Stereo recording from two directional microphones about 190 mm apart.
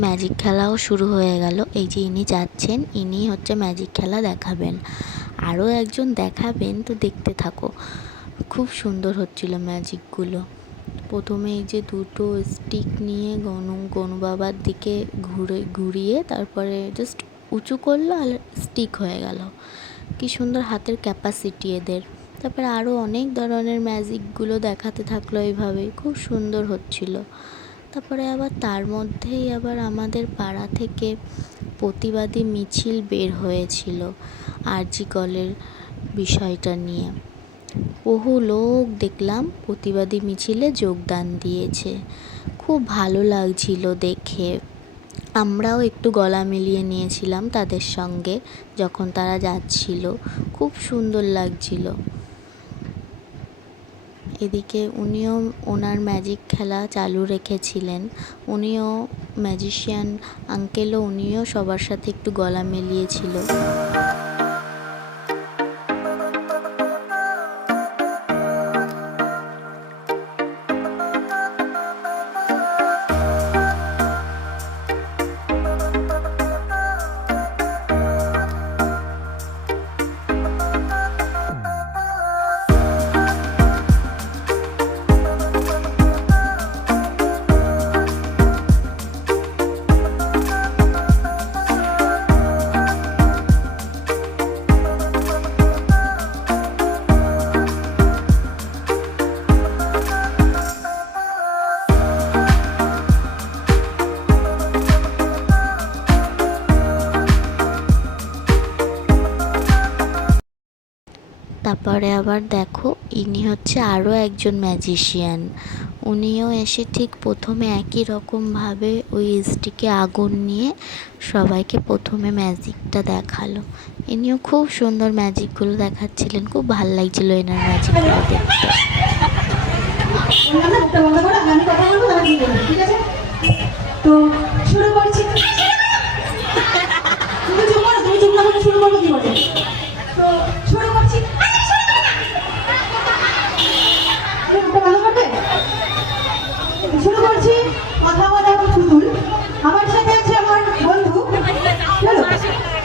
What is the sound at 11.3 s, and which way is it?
A woman's voice, 30° left (ahead or behind).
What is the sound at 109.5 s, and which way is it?
Music, centre (ahead or behind).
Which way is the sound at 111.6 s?
45° left (ahead or behind).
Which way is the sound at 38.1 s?
30° left (ahead or behind).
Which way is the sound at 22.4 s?
30° left (ahead or behind).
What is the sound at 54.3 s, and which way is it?
A woman's voice, 35° left (ahead or behind).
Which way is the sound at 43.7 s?
30° left (ahead or behind).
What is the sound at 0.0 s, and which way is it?
A woman's voice, 45° left (ahead or behind).